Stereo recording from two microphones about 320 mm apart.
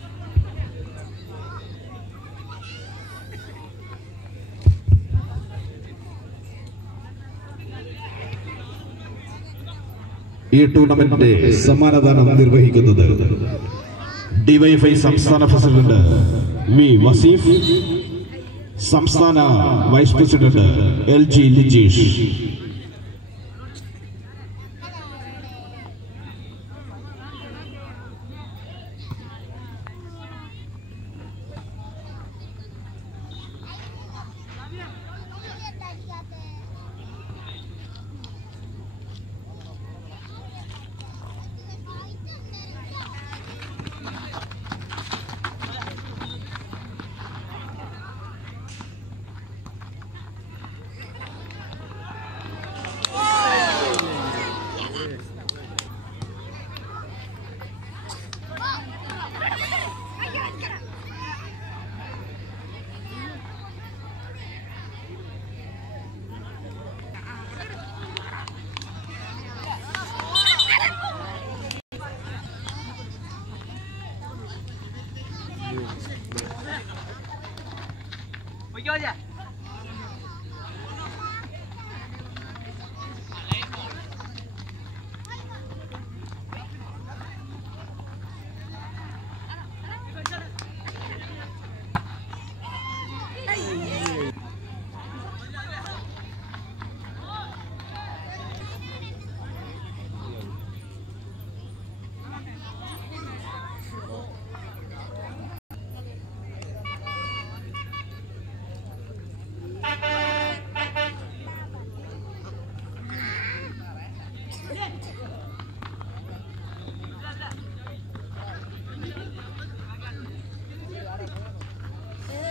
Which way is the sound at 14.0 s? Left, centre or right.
Centre.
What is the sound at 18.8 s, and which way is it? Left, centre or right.
A man's voice, right.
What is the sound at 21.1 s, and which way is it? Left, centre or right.
A man's voice, right.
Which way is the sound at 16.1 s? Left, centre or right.
Right.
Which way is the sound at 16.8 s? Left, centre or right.
Centre.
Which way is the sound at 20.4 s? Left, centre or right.
Right.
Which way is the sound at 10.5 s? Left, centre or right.
Right.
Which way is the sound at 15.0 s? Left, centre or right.
Right.